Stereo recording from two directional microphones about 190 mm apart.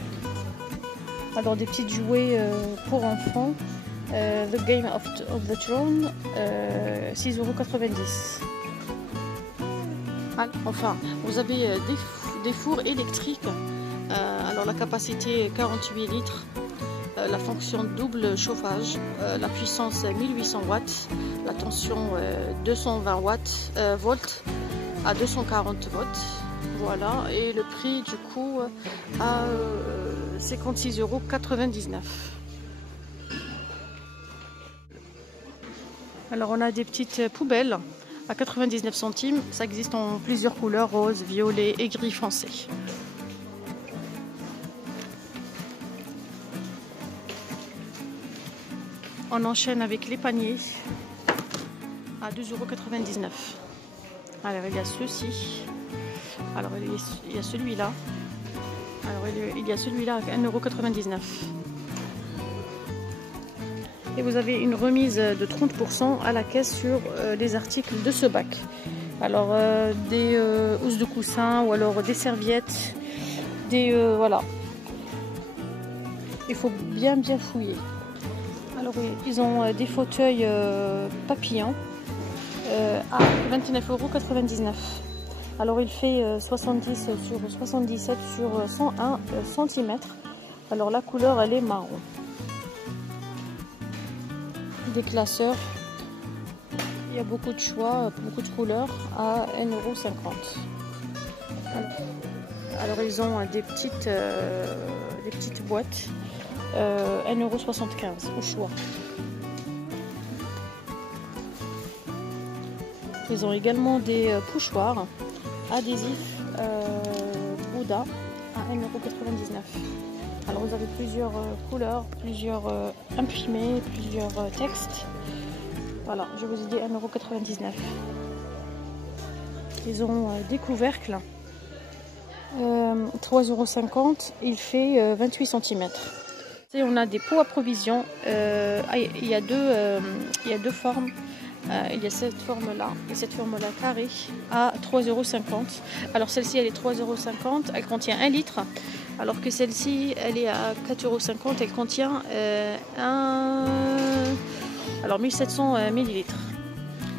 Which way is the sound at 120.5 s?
10° left (ahead or behind).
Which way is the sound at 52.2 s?
Centre (ahead or behind).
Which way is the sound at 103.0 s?
15° left (ahead or behind).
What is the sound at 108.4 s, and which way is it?
Speech, 25° right (ahead or behind).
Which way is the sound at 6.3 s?
15° left (ahead or behind).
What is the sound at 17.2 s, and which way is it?
Speech, 25° left (ahead or behind).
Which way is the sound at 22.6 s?
30° left (ahead or behind).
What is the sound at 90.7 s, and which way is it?
Speech, 10° left (ahead or behind).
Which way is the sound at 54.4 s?
5° left (ahead or behind).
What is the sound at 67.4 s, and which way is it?
Speech, 15° left (ahead or behind).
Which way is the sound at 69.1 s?
10° left (ahead or behind).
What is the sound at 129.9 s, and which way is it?
Speech, 15° left (ahead or behind).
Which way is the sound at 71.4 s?
5° left (ahead or behind).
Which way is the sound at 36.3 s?
10° left (ahead or behind).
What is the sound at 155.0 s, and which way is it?
Speech, 5° right (ahead or behind).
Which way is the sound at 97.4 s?
25° left (ahead or behind).